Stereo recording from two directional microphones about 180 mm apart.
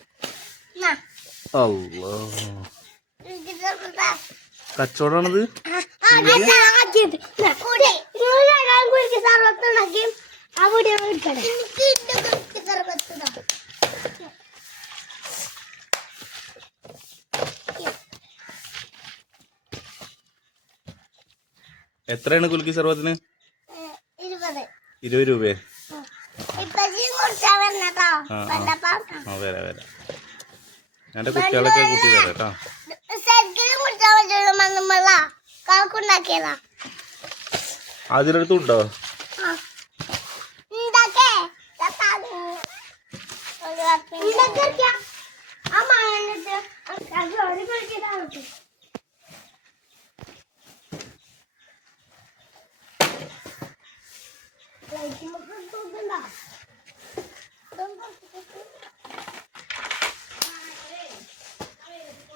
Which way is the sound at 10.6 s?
35° left (ahead or behind).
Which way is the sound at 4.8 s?
15° left (ahead or behind).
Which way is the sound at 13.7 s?
15° right (ahead or behind).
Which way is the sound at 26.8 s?
10° left (ahead or behind).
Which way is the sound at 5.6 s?
50° left (ahead or behind).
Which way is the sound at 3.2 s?
5° left (ahead or behind).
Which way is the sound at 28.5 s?
10° left (ahead or behind).